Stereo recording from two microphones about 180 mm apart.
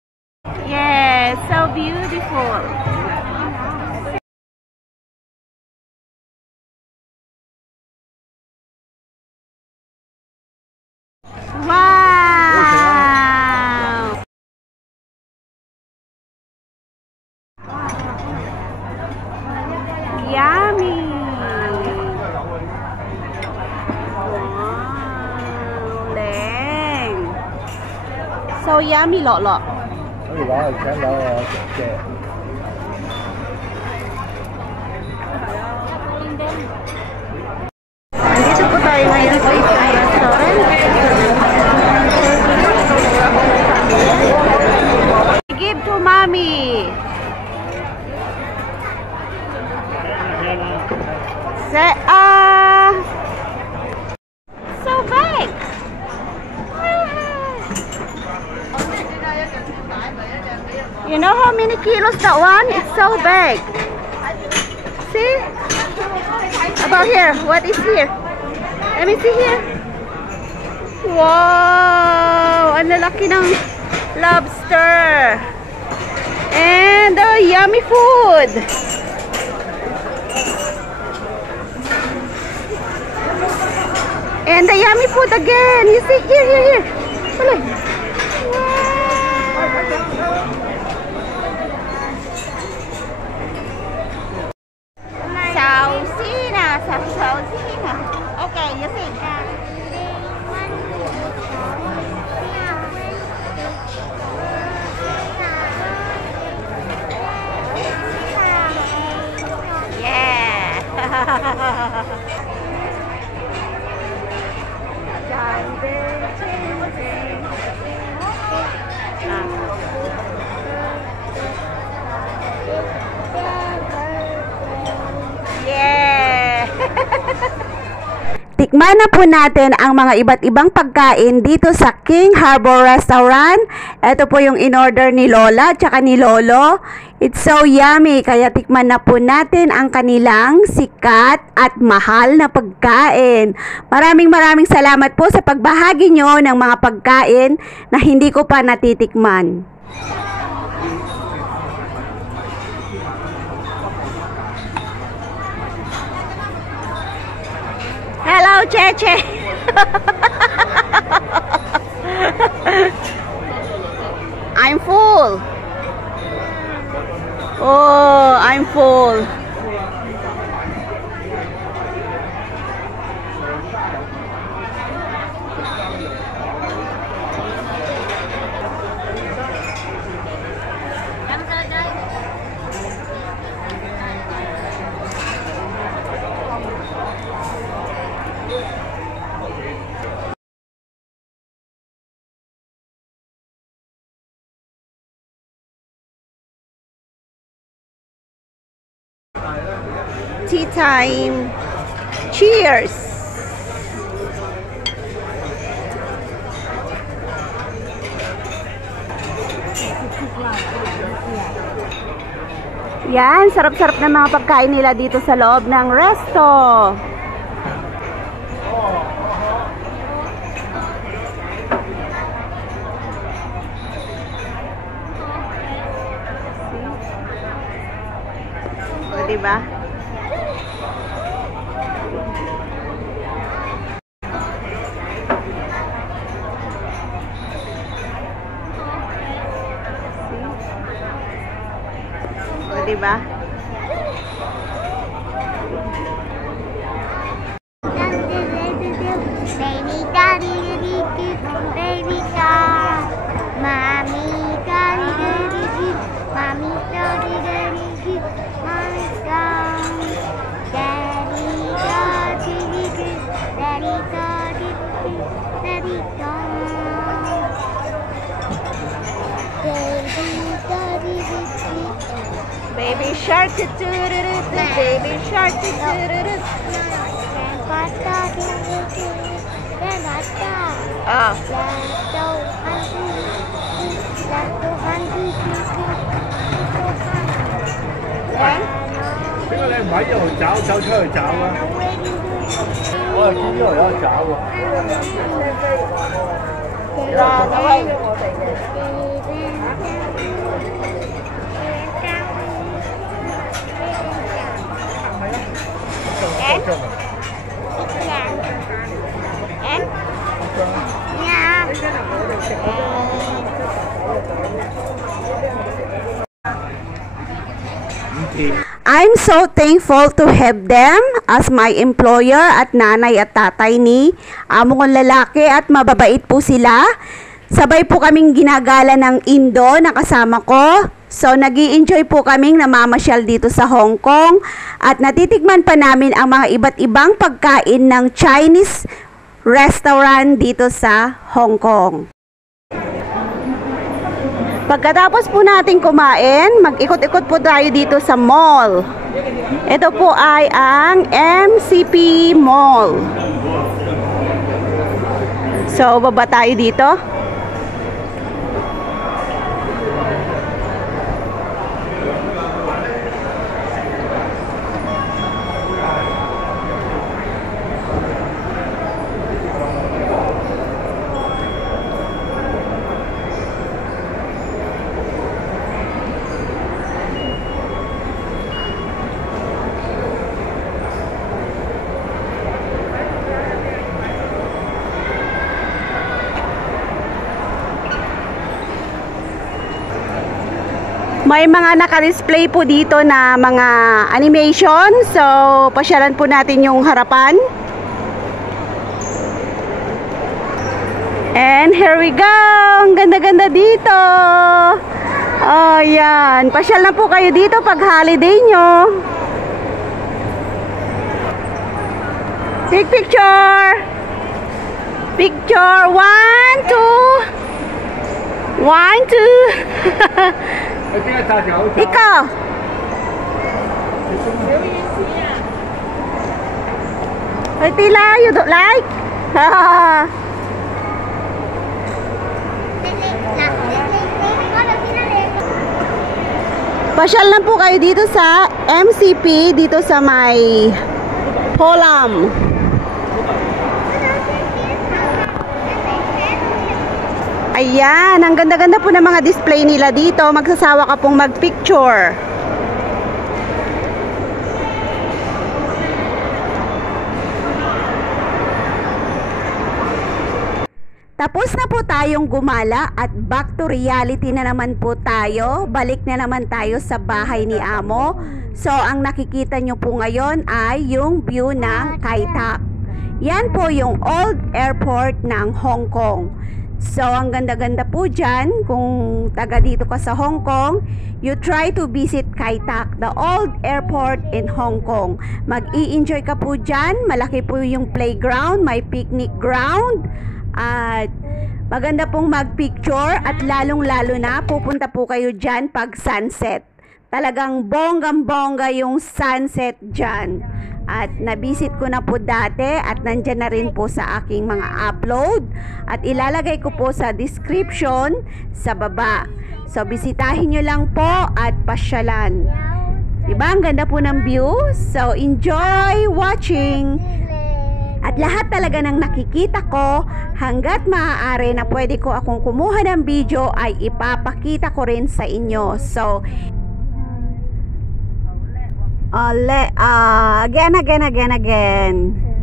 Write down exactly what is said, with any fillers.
Yeah, so beautiful. Yummy! Wow, đẹp. So yummy lọt lọt. Cái đó là cái đó là chè. Nandito po tayo ngayon sa isang restaurant. Give to mommy. Say, uh, so big. You know how many kilos that one? It's so big. See? About here. What is here? Let me see here. Wow! Ang lalaki ng lobster. And the uh, yummy food. And the yummy food again. You see here, here, here. Wow. Sausina, sausina. Okay, you see. Yeah. Tikman na po natin ang mga iba't ibang pagkain dito sa King Harbor Restaurant. Ito po yung in-order ni Lola at ni Lolo. It's so yummy, kaya tikman na po natin ang kanilang sikat at mahal na pagkain. Maraming maraming salamat po sa pagbahagi nyo ng mga pagkain na hindi ko pa natitikman. Hello, Cheche. I'm full. Oh, I'm full. Tea time. Cheers. Yan, sarap-sarap na mga pagkain nila dito sa loob ng resto. O, diba? Diba? Baby daddy, baby shark, mommy daddy, mommy daddy, daddy, mommy shark, daddy daddy, daddy daddy, daddy shark, baby daddy. Baby shark, do do do do, baby shark, do do do do. Oh. Hả? Biết là em phải vô chảo, chảo chơi rồi chảo á. Ôi, kiếm vô rồi đó chảo rồi. Là nó quay cho我哋嘅。Em. Em. Nha. I'm so thankful to have them as my employer at nanay at tatay ni amo kong lalaki at mababait po sila. Sabay po kaming ginagala ng Indo na kasama ko. So, nag-i-enjoy po kaming namamasyal dito sa Hong Kong at natitikman pa namin ang mga iba't ibang pagkain ng Chinese restaurant dito sa Hong Kong. Pagkatapos po natin kumain, mag-ikot-ikot po tayo dito sa mall. Ito po ay ang M C P Mall. So, baba tayo dito. May mga naka-display po dito na mga animation. So, pasyalan po natin yung harapan. And here we go! Ang ganda-ganda dito! Oh, yan. Pasyal na po kayo dito pag holiday nyo. Take picture! Picture! One, two! One, two! Ikaw. Ay, tila, you don't like? Pasyal lang po kayo dito sa M C P, dito sa may Polam. Ayan, ang ganda-ganda po ng mga display nila dito. Magsasawa ka pong mag-picture. Tapos na po tayong gumala at back to reality na naman po tayo. Balik na naman tayo sa bahay ni Amo. So, ang nakikita nyo po ngayon ay yung view ng Kai Tak. Yan po yung old airport ng Hong Kong. So, ang ganda-ganda po dyan, kung taga dito ka sa Hong Kong, you try to visit Kai Tak, the old airport in Hong Kong. Mag-i-enjoy ka po dyan, malaki po yung playground, may picnic ground, at maganda pong mag-picture, at lalong-lalo na, pupunta po kayo dyan pag sunset. Talagang bonggang-bongga yung sunset dyan. At nabisit ko na po dati at nandyan na rin po sa aking mga upload. At ilalagay ko po sa description sa baba. So, bisitahin nyo lang po at pasyalan. Diba? Ang ganda po ng view. So, enjoy watching. At lahat talaga ng nakikita ko, hanggat maaari na pwede ko akong kumuha ng video ay ipapakita ko rin sa inyo. So, Ole, uh, again, again, again, again.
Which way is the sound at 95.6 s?
5° left (ahead or behind).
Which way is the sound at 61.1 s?
10° right (ahead or behind).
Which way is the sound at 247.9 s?
5° left (ahead or behind).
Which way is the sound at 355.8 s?
10° right (ahead or behind).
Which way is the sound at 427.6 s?
15° right (ahead or behind).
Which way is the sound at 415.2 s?
10° right (ahead or behind).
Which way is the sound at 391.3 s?
Centre (ahead or behind).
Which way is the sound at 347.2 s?
15° right (ahead or behind).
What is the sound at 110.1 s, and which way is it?
Sheep, 5° left (ahead or behind).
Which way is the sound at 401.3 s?
5° right (ahead or behind).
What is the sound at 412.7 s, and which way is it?
Speech, 10° right (ahead or behind).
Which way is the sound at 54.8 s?
5° right (ahead or behind).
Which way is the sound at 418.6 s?
5° right (ahead or behind).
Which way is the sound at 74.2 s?
5° right (ahead or behind).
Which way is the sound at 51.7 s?
15° right (ahead or behind).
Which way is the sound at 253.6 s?
5° right (ahead or behind).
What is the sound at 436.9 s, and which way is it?
A woman's voice, 25° right (ahead or behind).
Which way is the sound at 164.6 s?
20° right (ahead or behind).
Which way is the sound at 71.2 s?
Centre (ahead or behind).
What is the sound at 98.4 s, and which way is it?
Chatter, 5° left (ahead or behind).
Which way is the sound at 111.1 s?
10° left (ahead or behind).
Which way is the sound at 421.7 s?
15° right (ahead or behind).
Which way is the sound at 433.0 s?
70° right (ahead or behind).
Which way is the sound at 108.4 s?
40° right (ahead or behind).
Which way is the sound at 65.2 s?
10° right (ahead or behind).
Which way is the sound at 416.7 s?
5° right (ahead or behind).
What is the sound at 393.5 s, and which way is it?
Speech, 5° right (ahead or behind).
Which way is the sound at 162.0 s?
10° right (ahead or behind).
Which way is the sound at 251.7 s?
10° right (ahead or behind).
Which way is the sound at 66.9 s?
10° right (ahead or behind).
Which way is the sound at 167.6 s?
15° right (ahead or behind).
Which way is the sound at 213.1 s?
15° right (ahead or behind).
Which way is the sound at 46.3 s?
5° right (ahead or behind).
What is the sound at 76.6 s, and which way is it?
Speech, 5° right (ahead or behind).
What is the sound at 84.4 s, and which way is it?
Speech, 15° right (ahead or behind).